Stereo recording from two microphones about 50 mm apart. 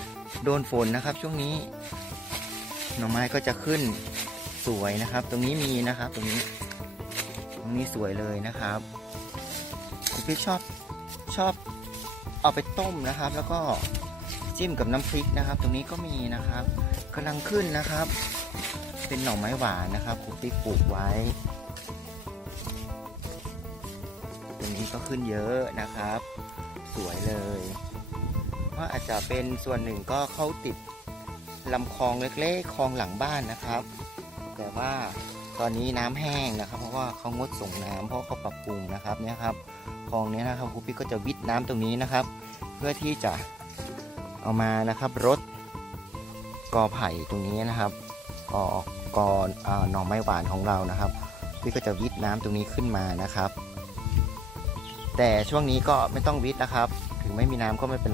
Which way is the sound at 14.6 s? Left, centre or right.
Left.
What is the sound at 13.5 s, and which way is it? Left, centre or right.
Speech, left.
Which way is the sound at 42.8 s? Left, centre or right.
Left.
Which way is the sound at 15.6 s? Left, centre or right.
Left.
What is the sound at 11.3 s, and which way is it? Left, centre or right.
Speech, left.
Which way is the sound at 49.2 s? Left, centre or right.
Centre.